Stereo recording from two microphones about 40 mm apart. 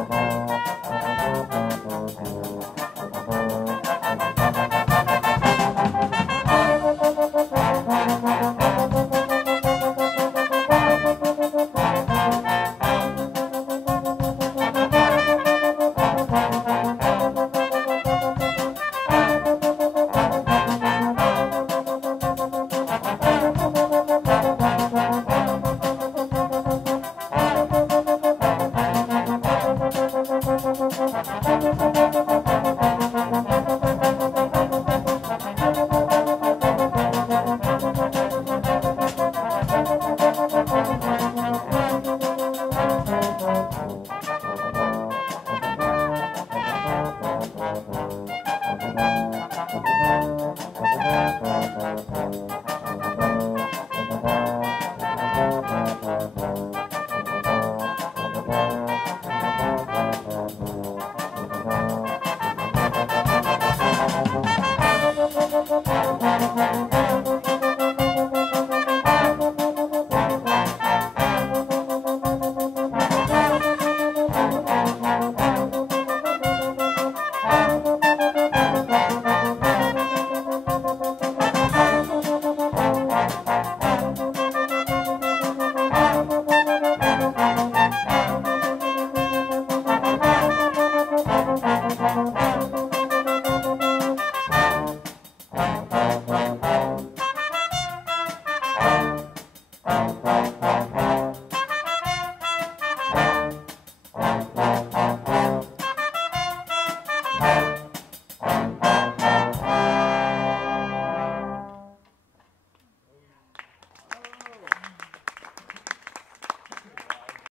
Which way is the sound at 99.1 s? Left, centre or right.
Centre.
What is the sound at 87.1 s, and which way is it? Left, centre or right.
Brass instrument, centre.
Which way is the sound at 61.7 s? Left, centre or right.
Centre.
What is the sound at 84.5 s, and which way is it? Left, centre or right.
Music, centre.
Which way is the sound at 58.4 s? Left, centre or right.
Centre.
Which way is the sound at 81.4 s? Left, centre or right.
Centre.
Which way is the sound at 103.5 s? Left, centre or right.
Centre.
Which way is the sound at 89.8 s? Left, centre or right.
Centre.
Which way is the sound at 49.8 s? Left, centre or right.
Centre.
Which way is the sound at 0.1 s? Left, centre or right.
Centre.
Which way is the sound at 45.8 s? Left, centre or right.
Centre.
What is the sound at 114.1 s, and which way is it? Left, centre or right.
Applause, right.